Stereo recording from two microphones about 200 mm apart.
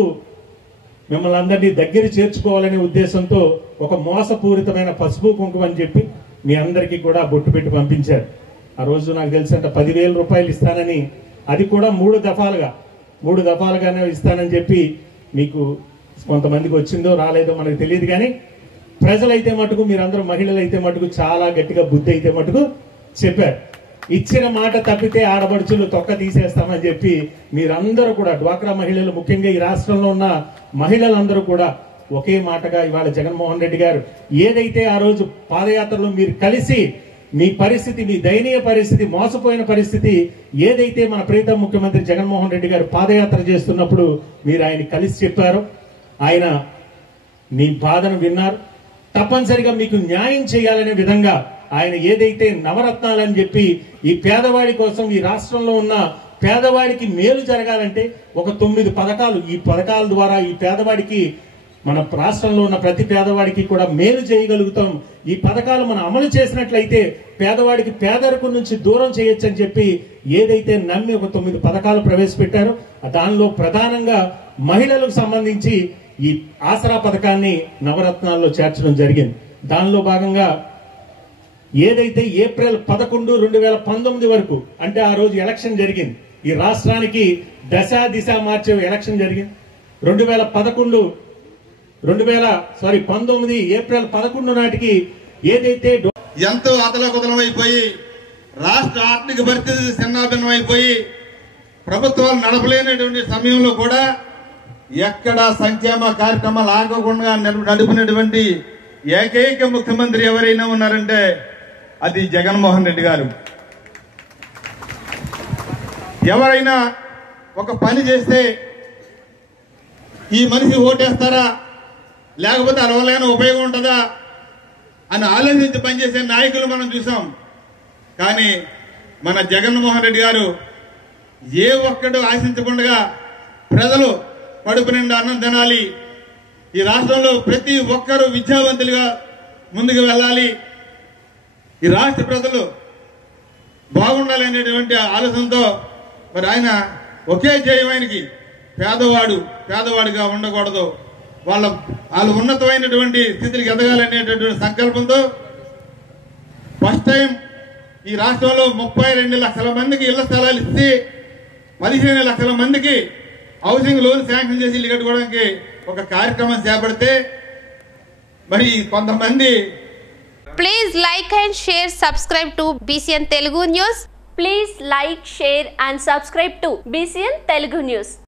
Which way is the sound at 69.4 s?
45° left (ahead or behind).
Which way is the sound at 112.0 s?
15° left (ahead or behind).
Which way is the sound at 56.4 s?
45° left (ahead or behind).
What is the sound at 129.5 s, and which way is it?
A man's voice, 90° right.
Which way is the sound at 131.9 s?
90° right.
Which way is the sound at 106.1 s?
25° right (ahead or behind).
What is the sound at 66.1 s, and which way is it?
A man's voice, 45° left (ahead or behind).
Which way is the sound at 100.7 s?
90° right.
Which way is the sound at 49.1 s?
45° left (ahead or behind).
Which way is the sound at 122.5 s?
90° right.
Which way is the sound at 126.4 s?
90° right.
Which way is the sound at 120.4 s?
20° right (ahead or behind).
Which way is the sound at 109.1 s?
5° left (ahead or behind).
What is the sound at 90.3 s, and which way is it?
A man's voice, 50° left (ahead or behind).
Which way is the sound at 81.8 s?
45° left (ahead or behind).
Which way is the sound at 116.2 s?
5° left (ahead or behind).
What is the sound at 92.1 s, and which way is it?
A man's voice, 45° left (ahead or behind).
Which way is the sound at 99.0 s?
25° right (ahead or behind).